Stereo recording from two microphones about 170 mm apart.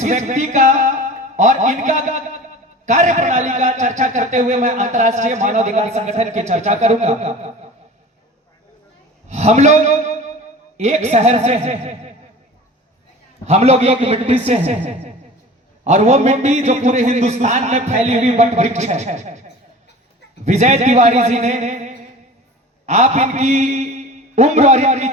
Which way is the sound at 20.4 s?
40° right (ahead or behind).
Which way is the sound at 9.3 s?
40° right (ahead or behind).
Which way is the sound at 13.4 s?
40° right (ahead or behind).